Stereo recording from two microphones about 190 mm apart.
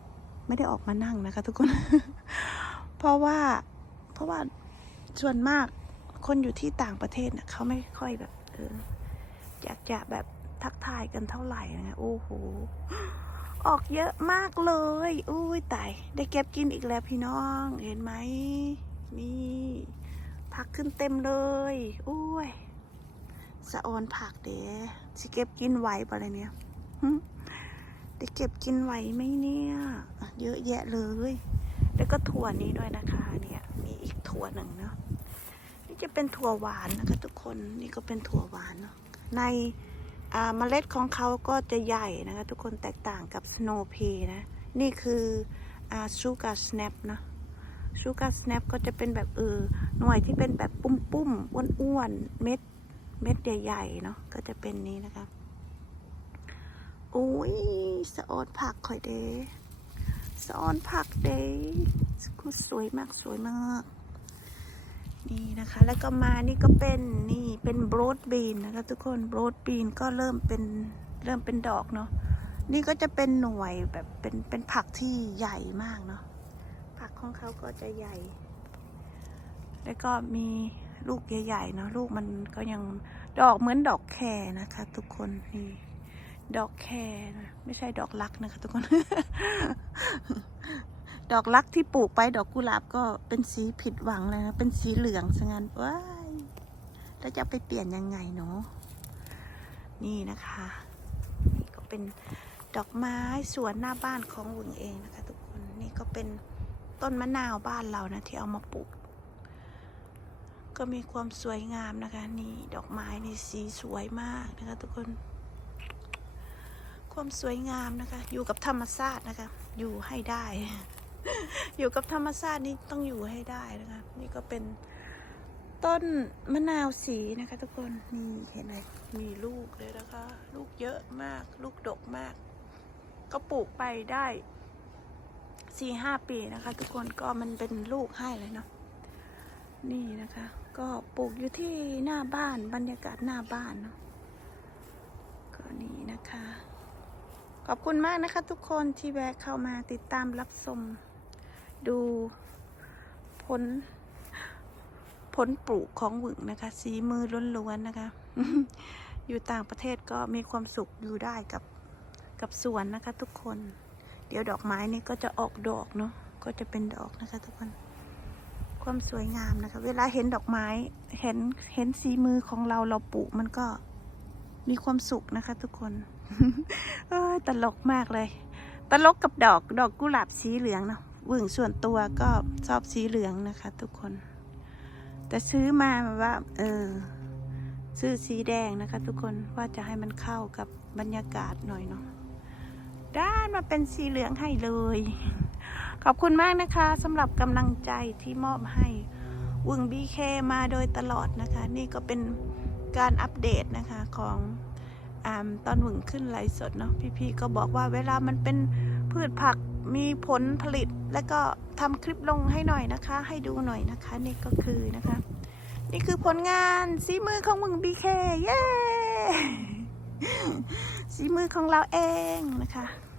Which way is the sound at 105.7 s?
Centre (ahead or behind).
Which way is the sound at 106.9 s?
5° right (ahead or behind).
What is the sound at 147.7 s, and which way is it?
A woman's voice, 10° right (ahead or behind).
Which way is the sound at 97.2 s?
20° right (ahead or behind).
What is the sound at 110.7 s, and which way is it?
A woman's voice, centre (ahead or behind).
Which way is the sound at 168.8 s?
10° right (ahead or behind).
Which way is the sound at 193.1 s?
10° right (ahead or behind).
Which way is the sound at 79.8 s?
5° right (ahead or behind).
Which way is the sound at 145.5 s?
10° right (ahead or behind).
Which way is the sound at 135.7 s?
5° right (ahead or behind).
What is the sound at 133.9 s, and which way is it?
A woman's voice, 10° right (ahead or behind).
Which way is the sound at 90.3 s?
20° right (ahead or behind).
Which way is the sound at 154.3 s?
5° right (ahead or behind).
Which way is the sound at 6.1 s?
Centre (ahead or behind).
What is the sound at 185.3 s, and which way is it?
A woman's voice, 10° right (ahead or behind).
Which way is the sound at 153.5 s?
10° right (ahead or behind).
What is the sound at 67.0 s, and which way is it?
Speech, 5° right (ahead or behind).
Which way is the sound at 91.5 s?
10° right (ahead or behind).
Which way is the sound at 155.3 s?
5° right (ahead or behind).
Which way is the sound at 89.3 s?
10° right (ahead or behind).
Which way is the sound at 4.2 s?
20° right (ahead or behind).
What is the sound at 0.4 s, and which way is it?
Speech, 15° left (ahead or behind).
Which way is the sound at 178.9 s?
10° right (ahead or behind).